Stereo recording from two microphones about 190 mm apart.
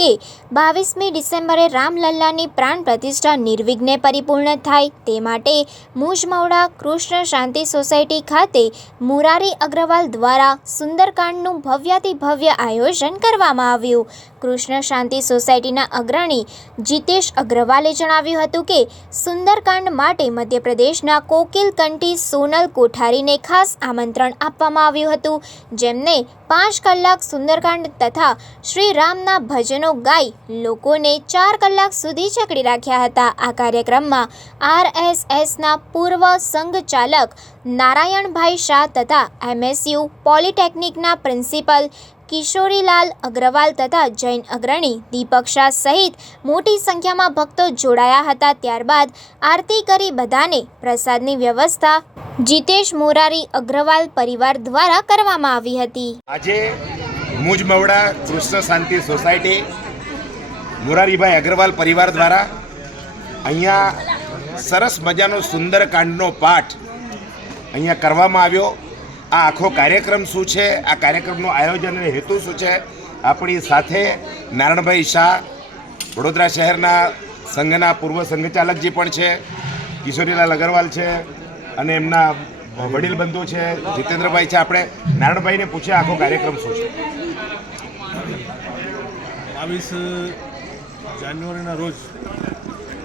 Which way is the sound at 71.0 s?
20° left (ahead or behind).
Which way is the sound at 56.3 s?
20° left (ahead or behind).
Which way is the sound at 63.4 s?
20° left (ahead or behind).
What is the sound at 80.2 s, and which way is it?
A man's voice, 15° left (ahead or behind).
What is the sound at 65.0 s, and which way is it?
A man's voice, 25° left (ahead or behind).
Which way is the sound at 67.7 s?
20° left (ahead or behind).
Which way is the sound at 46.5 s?
Centre (ahead or behind).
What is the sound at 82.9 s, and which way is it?
A man's voice, 15° left (ahead or behind).